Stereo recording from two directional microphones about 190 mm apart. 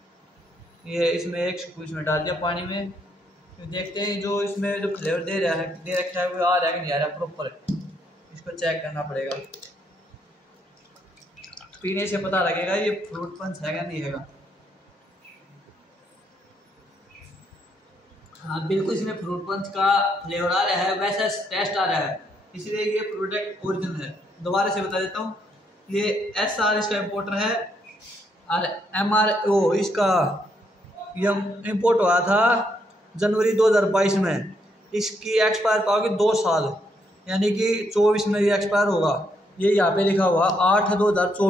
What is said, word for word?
ये इसमें एक स्कूप इसमें डाल दिया पानी में। देखते हैं जो इसमें जो फ्लेवर दे रहा है दे रखा है वो आ रहा है कि नहीं आ रहा प्रॉपर, इसको चेक करना पड़ेगा। पीने से पता लगेगा ये फ्रूट पंच है क्या नहीं है। हाँ बिल्कुल इसमें फ्रूट पंच का फ्लेवर आ रहा है, वैसा टेस्ट आ रहा है, इसलिए ये प्रोडक्ट ओरिजिनल है। दोबारा से बता देता हूँ, ये एस आर इसका इम्पोर्टर है और एम आर ओ इसका ये इम्पोर्ट हुआ था जनवरी दो हज़ार बाईस में। इसकी एक्सपायर पाओगे दो साल, यानी कि चौबीस में ये एक्सपायर होगा। ये यहाँ पे लिखा हुआ आठ दो हज़ार चौबीस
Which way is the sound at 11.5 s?
10° left (ahead or behind).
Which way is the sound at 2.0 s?
20° left (ahead or behind).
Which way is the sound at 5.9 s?
10° right (ahead or behind).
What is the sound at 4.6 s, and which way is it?
Speech, 5° left (ahead or behind).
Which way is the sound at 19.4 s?
Centre (ahead or behind).